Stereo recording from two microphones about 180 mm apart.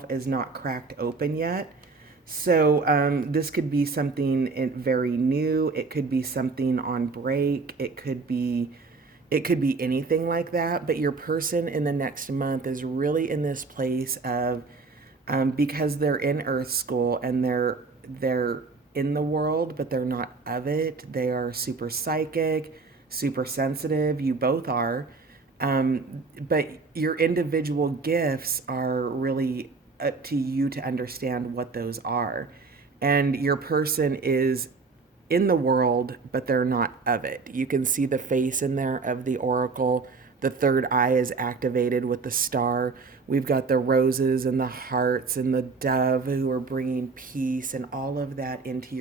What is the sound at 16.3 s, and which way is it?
Speech, 55° right (ahead or behind).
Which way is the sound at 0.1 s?
55° right (ahead or behind).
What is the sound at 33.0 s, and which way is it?
Speech, 55° right (ahead or behind).